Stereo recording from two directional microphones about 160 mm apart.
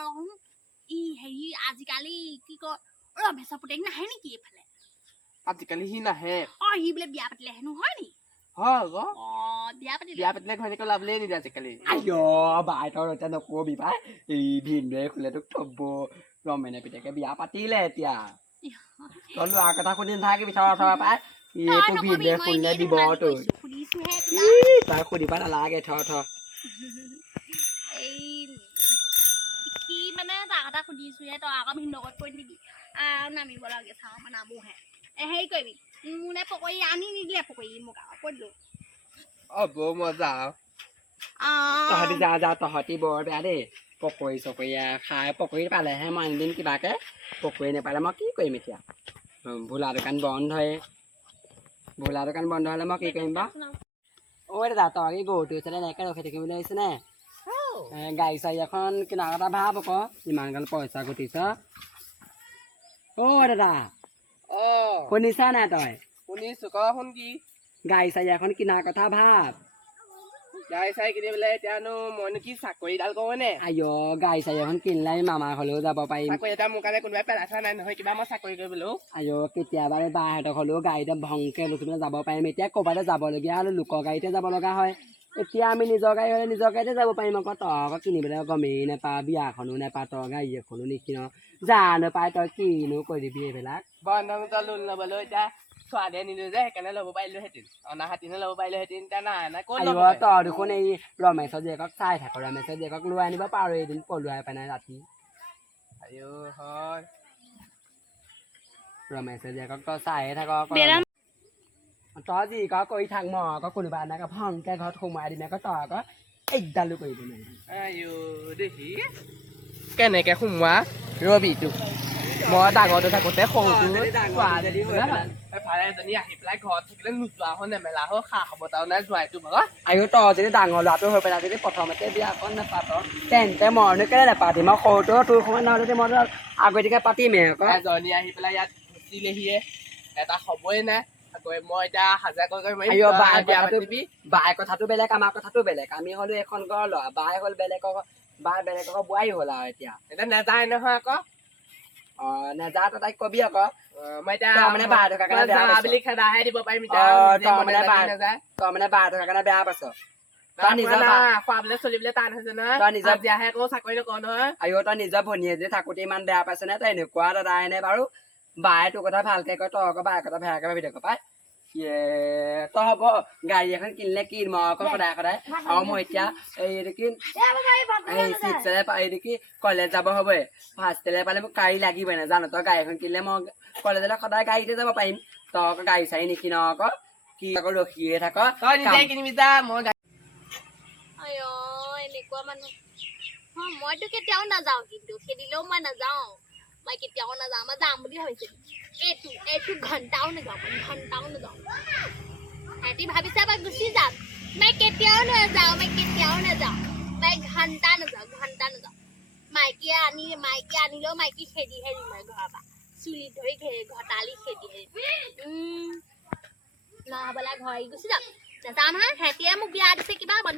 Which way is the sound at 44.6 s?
65° right (ahead or behind).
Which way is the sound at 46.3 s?
20° right (ahead or behind).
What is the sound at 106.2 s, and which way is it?
A man's voice, 15° right (ahead or behind).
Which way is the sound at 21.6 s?
Centre (ahead or behind).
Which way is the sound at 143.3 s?
20° left (ahead or behind).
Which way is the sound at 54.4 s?
25° left (ahead or behind).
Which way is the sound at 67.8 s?
70° left (ahead or behind).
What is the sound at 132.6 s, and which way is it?
Speech, 40° right (ahead or behind).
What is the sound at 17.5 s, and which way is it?
Speech, 25° right (ahead or behind).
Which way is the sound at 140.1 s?
30° left (ahead or behind).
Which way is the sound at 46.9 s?
5° right (ahead or behind).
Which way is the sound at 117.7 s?
50° right (ahead or behind).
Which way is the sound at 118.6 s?
90° right.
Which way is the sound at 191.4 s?
30° right (ahead or behind).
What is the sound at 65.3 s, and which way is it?
Speech, 55° left (ahead or behind).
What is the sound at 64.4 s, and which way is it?
Speech, 85° right.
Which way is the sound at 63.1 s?
65° left (ahead or behind).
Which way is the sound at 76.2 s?
65° right (ahead or behind).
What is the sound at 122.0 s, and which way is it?
Vehicle, 30° right (ahead or behind).